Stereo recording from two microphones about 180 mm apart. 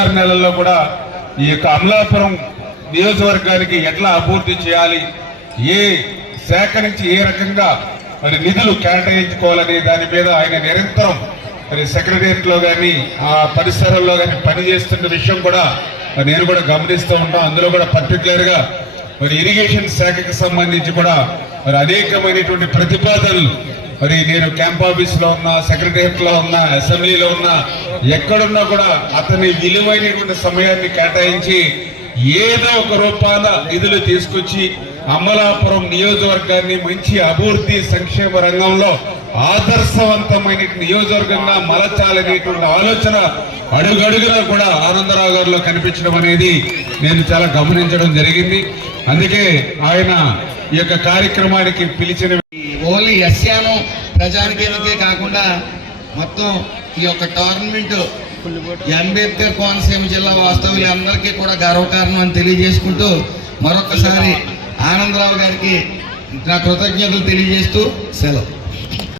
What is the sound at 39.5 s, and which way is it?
A man's voice, 45° left (ahead or behind).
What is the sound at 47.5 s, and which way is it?
A man's voice, 65° left (ahead or behind).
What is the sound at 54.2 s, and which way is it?
A man's voice, 60° left (ahead or behind).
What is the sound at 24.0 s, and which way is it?
A man's voice, 60° left (ahead or behind).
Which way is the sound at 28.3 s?
60° left (ahead or behind).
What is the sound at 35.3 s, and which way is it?
A man's voice, 60° left (ahead or behind).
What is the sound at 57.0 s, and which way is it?
A man's voice, 60° left (ahead or behind).